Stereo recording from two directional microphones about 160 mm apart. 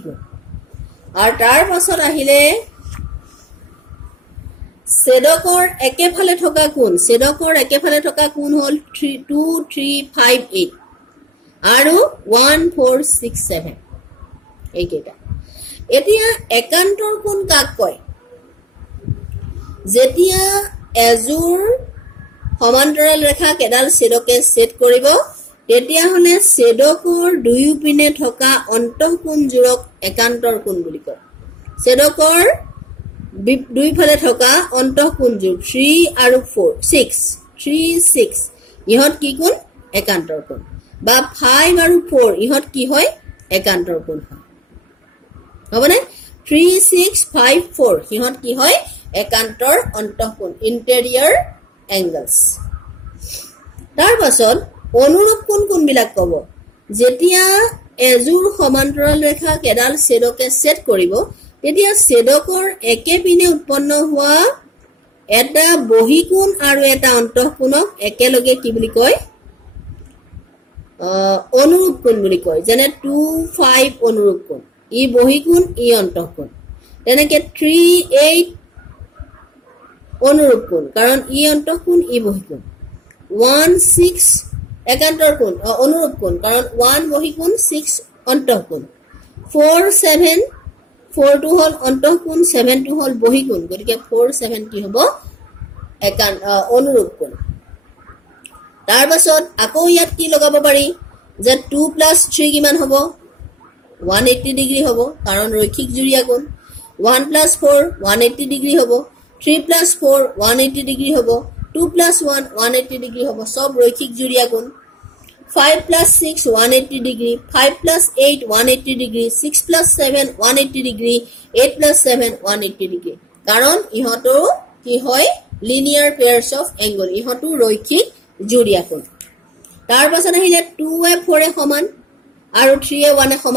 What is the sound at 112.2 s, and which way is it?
Speech, 40° left (ahead or behind).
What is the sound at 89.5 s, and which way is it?
Speech, 45° left (ahead or behind).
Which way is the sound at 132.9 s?
40° left (ahead or behind).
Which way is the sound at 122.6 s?
25° left (ahead or behind).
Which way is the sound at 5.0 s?
40° left (ahead or behind).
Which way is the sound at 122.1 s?
40° left (ahead or behind).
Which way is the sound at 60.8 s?
45° left (ahead or behind).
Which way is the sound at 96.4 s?
45° left (ahead or behind).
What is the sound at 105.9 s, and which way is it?
Speech, 45° left (ahead or behind).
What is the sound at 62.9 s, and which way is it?
A woman's voice, 45° left (ahead or behind).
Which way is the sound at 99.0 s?
45° left (ahead or behind).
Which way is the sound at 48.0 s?
35° left (ahead or behind).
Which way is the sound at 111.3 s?
45° left (ahead or behind).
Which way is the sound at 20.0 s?
30° left (ahead or behind).